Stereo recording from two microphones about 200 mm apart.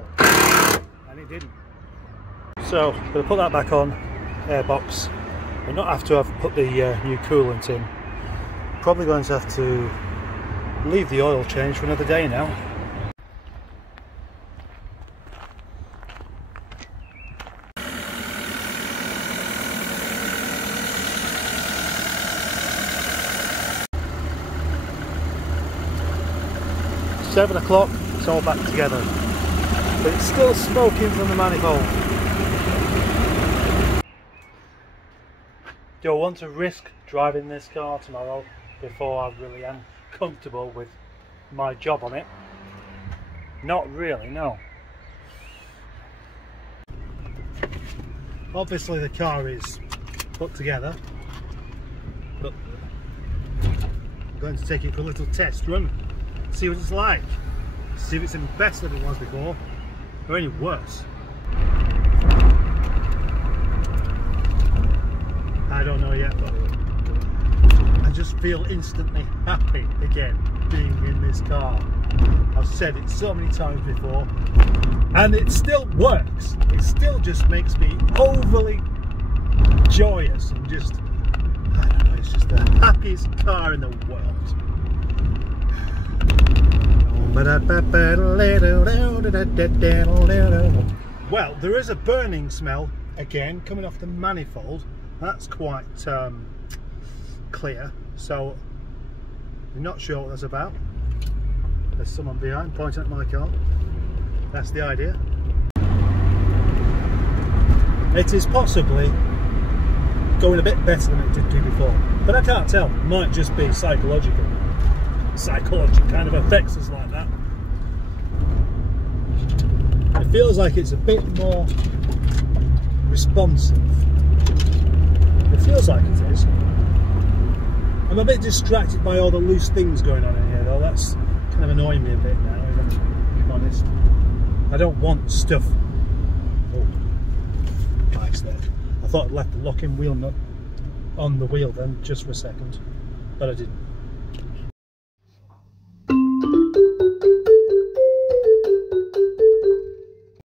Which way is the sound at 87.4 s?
15° right (ahead or behind).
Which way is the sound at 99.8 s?
20° right (ahead or behind).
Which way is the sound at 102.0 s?
5° right (ahead or behind).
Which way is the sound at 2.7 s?
Centre (ahead or behind).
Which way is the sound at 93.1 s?
30° right (ahead or behind).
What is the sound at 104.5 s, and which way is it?
Music, 20° right (ahead or behind).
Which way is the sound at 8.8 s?
15° left (ahead or behind).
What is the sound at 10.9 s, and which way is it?
Speech, centre (ahead or behind).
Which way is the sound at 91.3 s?
20° right (ahead or behind).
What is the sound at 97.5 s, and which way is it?
Speech, 20° right (ahead or behind).